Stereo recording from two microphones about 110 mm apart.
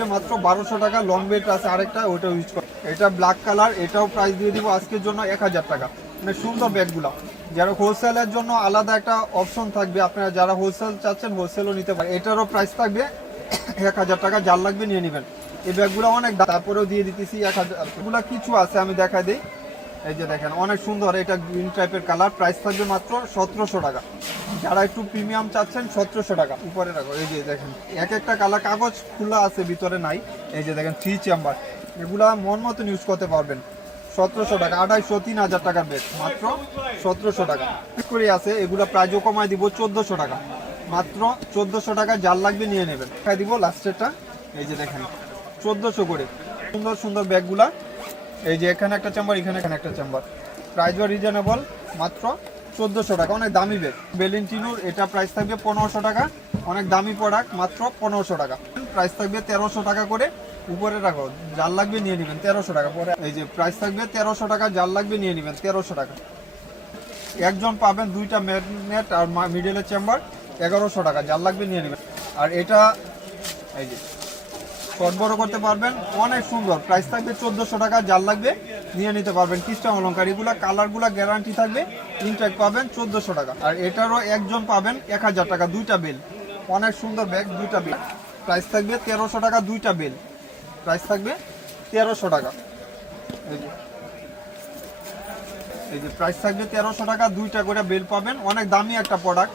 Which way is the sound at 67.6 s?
25° left (ahead or behind).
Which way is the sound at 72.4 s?
30° left (ahead or behind).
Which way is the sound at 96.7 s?
25° left (ahead or behind).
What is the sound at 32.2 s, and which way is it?
A man's voice, 30° left (ahead or behind).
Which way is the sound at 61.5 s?
30° left (ahead or behind).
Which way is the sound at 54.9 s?
30° left (ahead or behind).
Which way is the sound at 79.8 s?
30° left (ahead or behind).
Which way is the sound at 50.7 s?
20° left (ahead or behind).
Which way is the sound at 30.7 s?
5° left (ahead or behind).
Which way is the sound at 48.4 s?
Centre (ahead or behind).